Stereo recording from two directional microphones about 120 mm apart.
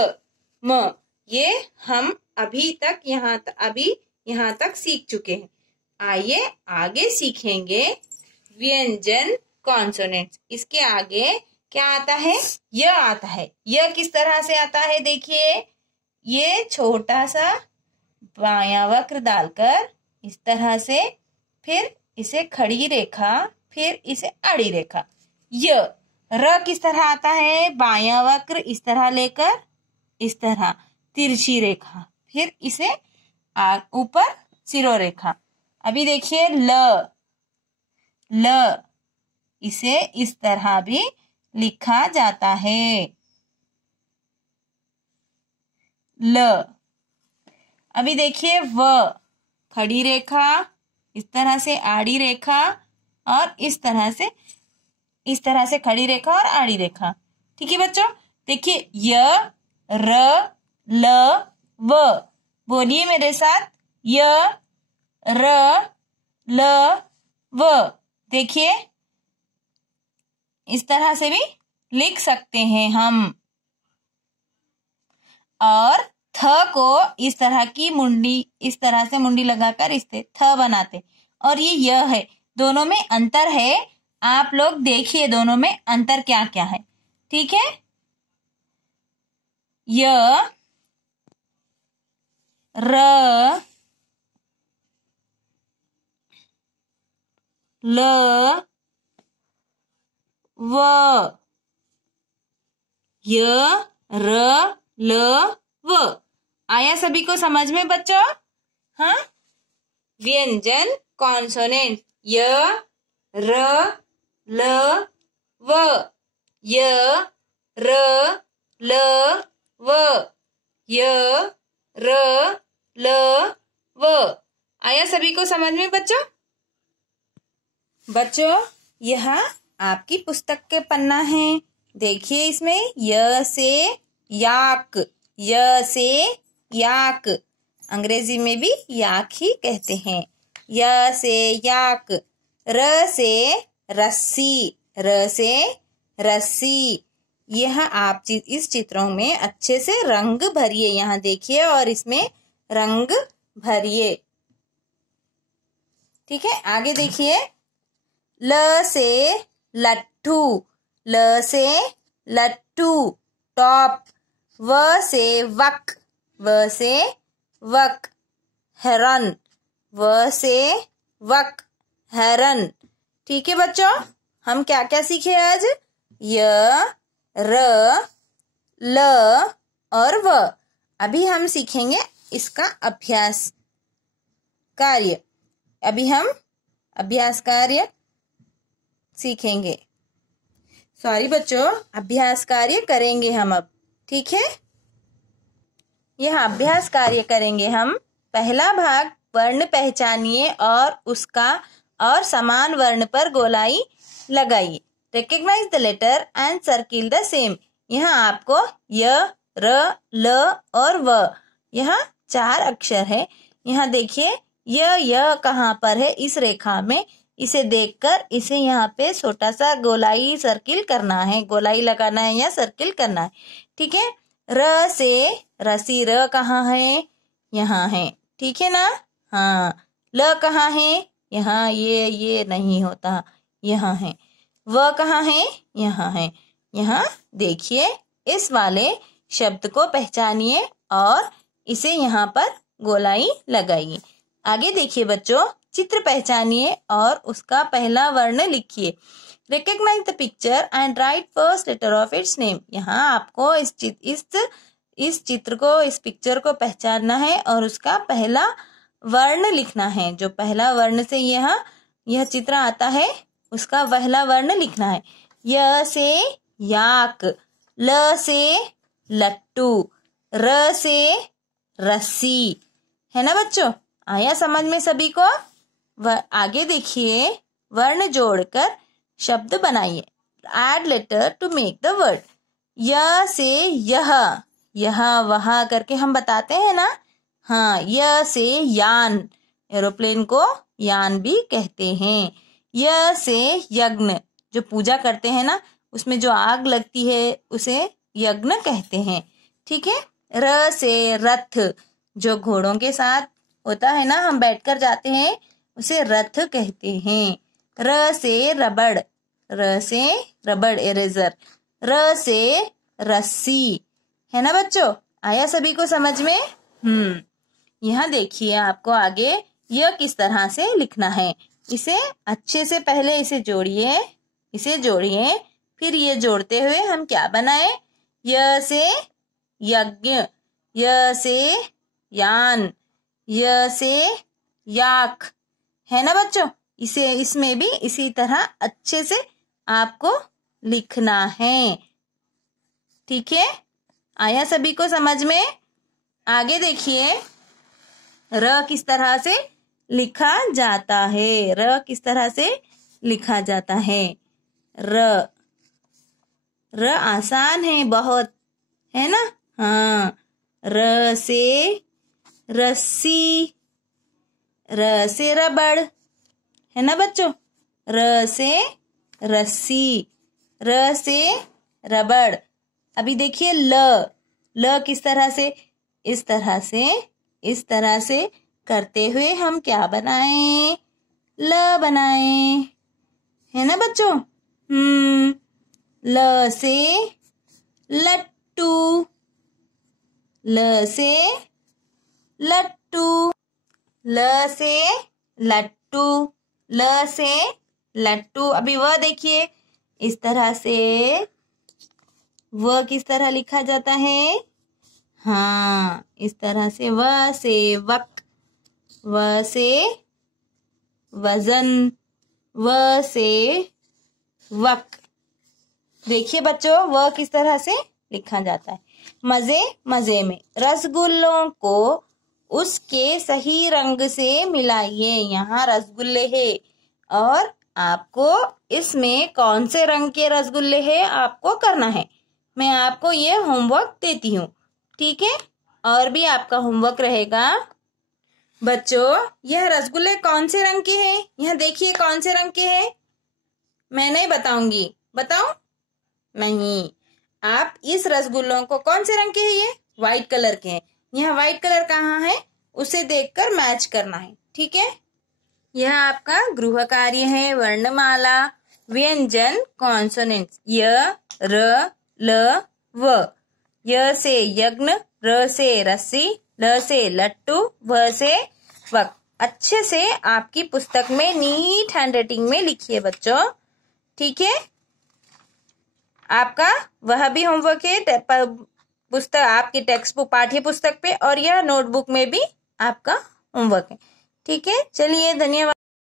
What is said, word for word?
म, ये हम अभी तक यहाँ तक अभी यहाँ तक सीख चुके हैं। आइए आगे सीखेंगे व्यंजन कॉन्सोनेंट्स। इसके आगे क्या आता है? य आता है। य किस तरह से आता है? देखिए, ये छोटा सा बायां वक्र डालकर इस तरह से, फिर इसे खड़ी रेखा, फिर इसे आड़ी रेखा। य। र किस तरह आता है? बायां वक्र इस तरह लेकर इस तरह तिरछी रेखा, फिर इसे ऊपर सिरो रेखा। अभी देखिए ल। ल, इसे इस तरह भी लिखा जाता है, ल। अभी देखिए व, खड़ी रेखा, इस तरह से आड़ी रेखा, और इस तरह से इस तरह से खड़ी रेखा और आड़ी रेखा। ठीक है बच्चों, देखिए य, र, ल, व। बोलिए मेरे साथ, य, र, ल, व। देखिए इस तरह से भी लिख सकते हैं हम। और थ को इस तरह की मुंडी, इस तरह से मुंडी लगाकर इससे थ बनाते, और ये य है। दोनों में अंतर है, आप लोग देखिए दोनों में अंतर क्या क्या है। ठीक है, य, र, ल, व। य, र, ल, व। आया सभी को समझ में बच्चों? हाँ, व्यंजन कॉन्सोनेंट य, र, ल, व। य, र, ल, व। य, र, ल, व। आया सभी को समझ में बच्चों? बच्चों, यह आपकी पुस्तक के पन्ना है। देखिए इसमें य से याक, य से याक, अंग्रेजी में भी याक ही कहते हैं। य से याक। र से रस्सी, र से रस्सी। यह आप इस चित्रों में अच्छे से रंग भरिए, यहाँ देखिए, और इसमें रंग भरिए। ठीक है, आगे देखिए, ल से लट्टू, ल से लट्टू, टॉप। व से वक, व से वक, हेरन। व से वक, हेरन। ठीक है बच्चों, हम क्या क्या सीखे आज? य, र, ल और व। अभी हम सीखेंगे इसका अभ्यास कार्य। अभी हम अभ्यास कार्य सीखेंगे। सॉरी बच्चों, अभ्यास कार्य करेंगे हम अब। ठीक है, यह अभ्यास कार्य करेंगे हम। पहला भाग, वर्ण पहचानिए और उसका और समान वर्ण पर गोलाई लगाइए। Recognize the letter and circle the same। यहाँ आपको य, र, ल और व, यहाँ चार अक्षर है। यहाँ देखिए य, य कहाँ पर है इस रेखा में, इसे देखकर इसे यहाँ पे छोटा सा गोलाई सर्किल करना है, गोलाई लगाना है या सर्किल करना है। ठीक है, र से रसी, र कहाँ है? यहाँ है। ठीक है ना? हाँ। ल कहाँ है? यहाँ, ये ये नहीं होता, यहाँ है। व कहाँ है? यहाँ है। यहाँ देखिए, इस वाले शब्द को पहचानिए और इसे यहाँ पर गोलाई लगाइए। आगे देखिए बच्चों, चित्र पहचानिए और उसका पहला वर्ण लिखिए। Recognize the picture and write first letter of its name. यहाँ आपको इस चित्र इस इस चित्र को इस पिक्चर को पहचानना है और उसका पहला वर्ण लिखना है. जो पहला वर्ण से यह यह चित्र आता है उसका पहला वर्ण लिखना है. य से याक, ल से लट्टू, र से रस्सी. है ना बच्चों, आया समझ में सभी को? आगे देखिए, वर्ण जोड़कर शब्द बनाइए. Add letter to make the word. य से यह, यह वह करके हम बताते हैं ना. हाँ, य से यान, एरोप्लेन को यान भी कहते हैं. य से यज्ञ, जो पूजा करते हैं ना, उसमें जो आग लगती है उसे यज्ञ कहते हैं. ठीक है. र से रथ, जो घोड़ों के साथ होता है ना, हम बैठकर जाते हैं, उसे रथ कहते हैं. र से रबड़, र से रबड़ इरेजर. र से रस्सी. है ना बच्चों, आया सभी को समझ में? हम्म यहाँ देखिए आपको आगे यह किस तरह से लिखना है. इसे अच्छे से पहले इसे जोड़िए, इसे जोड़िए, फिर ये जोड़ते हुए हम क्या बनाए? य से यज्ञ, य से यान, य से याक. है ना बच्चों, इसे इसमें भी इसी तरह अच्छे से आपको लिखना है. ठीक है, आया सभी को समझ में? आगे देखिए, र किस तरह से लिखा जाता है. र किस तरह से लिखा जाता है? र र आसान है बहुत, है ना. हाँ, र से रस्सी, र से रबड़. है ना बच्चों, र से रस्सी, र से रबड़. अभी देखिए ल, ल किस तरह से? इस तरह से, इस तरह से करते हुए हम क्या बनाए? ल बनाए. है ना बच्चों. हम्म ल से लट्टू, ल से लट्टू, ल से लट्टू, ल से लट्टू. अभी वह देखिए, इस तरह से वह किस तरह लिखा जाता है? हाँ, इस तरह से. व से वक, व से वजन, व से वक. देखिए बच्चों, वह किस तरह से लिखा जाता है. मजे मजे में, रसगुल्लों को उसके सही रंग से मिलाइए. यहाँ रसगुल्ले है और आपको इसमें कौन से रंग के रसगुल्ले है आपको करना है. मैं आपको ये होमवर्क देती हूँ. ठीक है, और भी आपका होमवर्क रहेगा. बच्चों, यह रसगुल्ले कौन से रंग के हैं? यहाँ देखिए कौन से रंग के हैं. मैं नहीं बताऊंगी, बताऊं? नहीं, आप इस रसगुल्लों को कौन से रंग के हैं? ये व्हाइट कलर के हैं. यहाँ व्हाइट कलर कहाँ है उसे देखकर मैच करना है. ठीक है, यह आपका गृह कार्य है. वर्णमाला, व्यंजन, कॉन्सोनेंट्स. य, र, ल, व. य से यज्ञ, र से रस्सी, ल से लट्टू, व से वक. अच्छे से आपकी पुस्तक में नीट हैंडराइटिंग में लिखिए बच्चों. ठीक है, आपका वह भी होमवर्क है पुस्तक आपकी टेक्स्ट बुक पाठ्य पुस्तक पे, और यह नोटबुक में भी आपका होमवर्क है. ठीक है, चलिए, धन्यवाद.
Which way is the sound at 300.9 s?
30° left (ahead or behind).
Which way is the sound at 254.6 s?
30° left (ahead or behind).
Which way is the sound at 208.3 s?
25° left (ahead or behind).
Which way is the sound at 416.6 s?
30° left (ahead or behind).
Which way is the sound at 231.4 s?
30° left (ahead or behind).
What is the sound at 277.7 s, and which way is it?
Speech, 30° left (ahead or behind).